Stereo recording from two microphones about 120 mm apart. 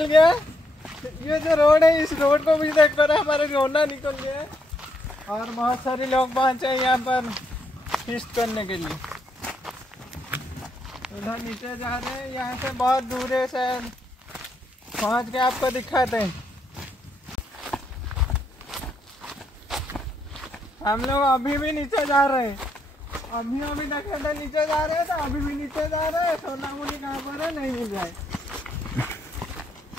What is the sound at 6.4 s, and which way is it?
Speech, 40° left (ahead or behind).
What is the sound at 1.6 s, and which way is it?
Speech, 30° left (ahead or behind).